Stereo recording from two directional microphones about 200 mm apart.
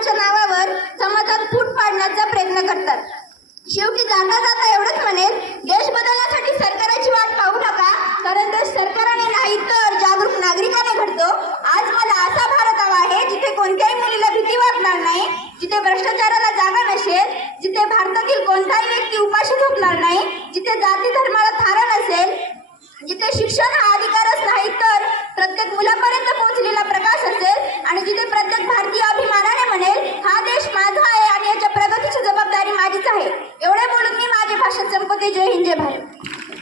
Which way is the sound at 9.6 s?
65° left (ahead or behind).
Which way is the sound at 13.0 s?
40° left (ahead or behind).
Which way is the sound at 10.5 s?
50° left (ahead or behind).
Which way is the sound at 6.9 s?
60° left (ahead or behind).